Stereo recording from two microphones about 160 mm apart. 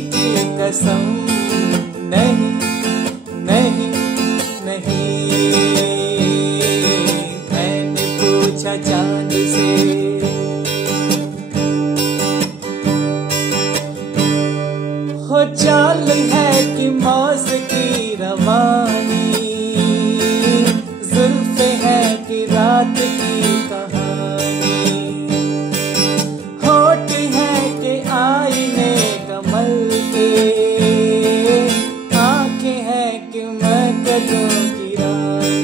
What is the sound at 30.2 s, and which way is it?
Music, 25° right (ahead or behind).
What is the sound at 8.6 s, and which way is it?
Music, 20° right (ahead or behind).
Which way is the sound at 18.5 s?
20° right (ahead or behind).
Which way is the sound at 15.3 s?
25° right (ahead or behind).